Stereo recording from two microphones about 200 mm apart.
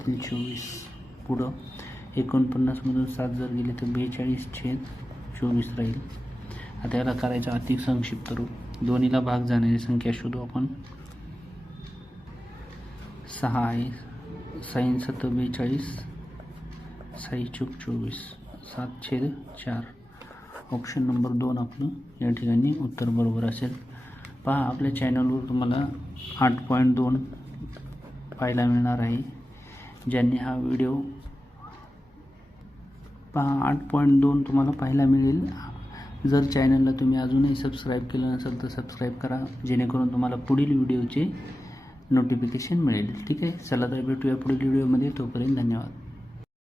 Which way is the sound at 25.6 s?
25° left (ahead or behind).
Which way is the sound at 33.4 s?
10° left (ahead or behind).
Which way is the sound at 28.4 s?
15° left (ahead or behind).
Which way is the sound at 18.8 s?
5° left (ahead or behind).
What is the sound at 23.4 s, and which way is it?
Speech, 5° left (ahead or behind).